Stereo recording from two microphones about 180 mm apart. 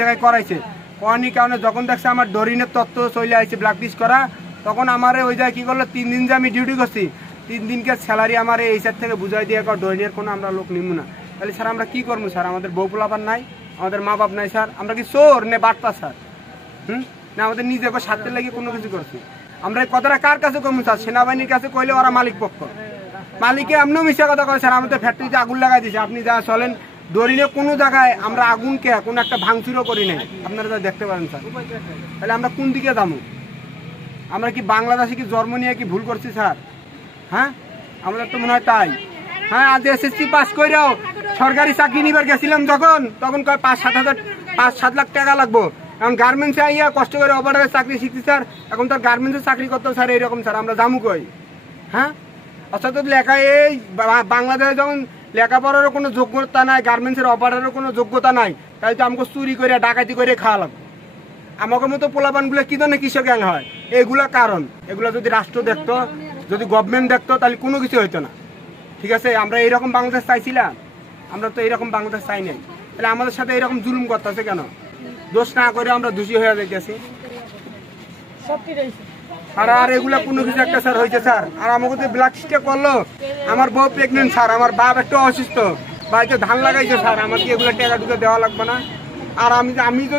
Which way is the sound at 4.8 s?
10° right (ahead or behind).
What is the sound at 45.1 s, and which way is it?
Speech, 10° right (ahead or behind).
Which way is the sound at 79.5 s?
10° right (ahead or behind).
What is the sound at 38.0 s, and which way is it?
A man's voice, 5° right (ahead or behind).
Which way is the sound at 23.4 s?
10° right (ahead or behind).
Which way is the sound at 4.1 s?
10° right (ahead or behind).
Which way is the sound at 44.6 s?
10° right (ahead or behind).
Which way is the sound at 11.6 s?
5° left (ahead or behind).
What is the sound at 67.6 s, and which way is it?
A man's voice, 15° right (ahead or behind).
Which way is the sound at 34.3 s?
10° right (ahead or behind).